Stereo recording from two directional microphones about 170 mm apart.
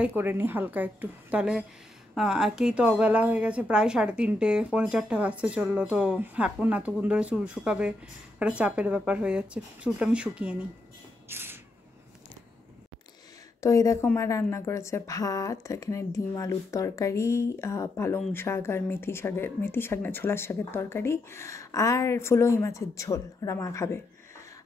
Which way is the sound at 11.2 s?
15° right (ahead or behind).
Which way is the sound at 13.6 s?
20° left (ahead or behind).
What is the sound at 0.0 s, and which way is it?
A woman's voice, 10° right (ahead or behind).